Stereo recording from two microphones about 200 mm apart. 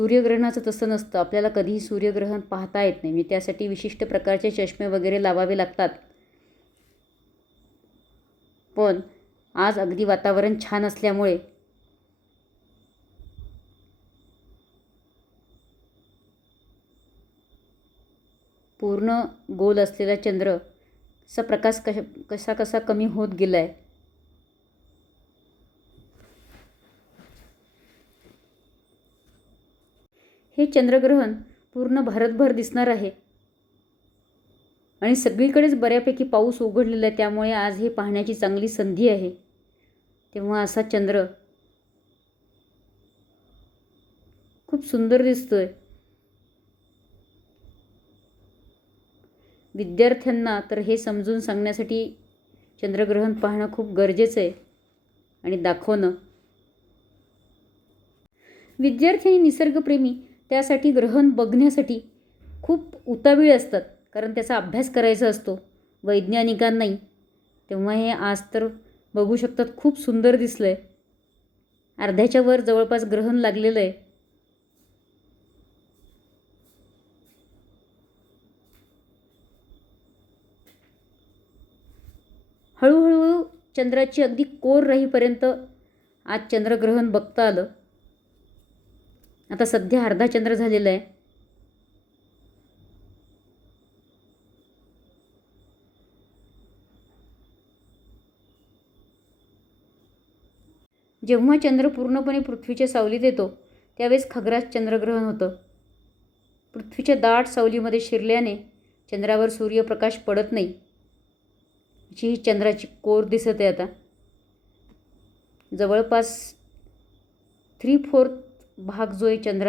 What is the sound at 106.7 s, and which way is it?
A woman's voice, centre (ahead or behind).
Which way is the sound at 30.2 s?
20° left (ahead or behind).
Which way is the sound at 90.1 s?
20° left (ahead or behind).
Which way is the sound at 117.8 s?
Centre (ahead or behind).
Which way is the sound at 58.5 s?
20° left (ahead or behind).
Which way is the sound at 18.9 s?
15° left (ahead or behind).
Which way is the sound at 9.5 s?
5° left (ahead or behind).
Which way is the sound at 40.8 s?
15° left (ahead or behind).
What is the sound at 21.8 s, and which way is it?
Speech, 20° left (ahead or behind).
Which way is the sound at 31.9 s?
5° left (ahead or behind).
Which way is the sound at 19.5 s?
20° left (ahead or behind).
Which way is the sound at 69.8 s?
15° left (ahead or behind).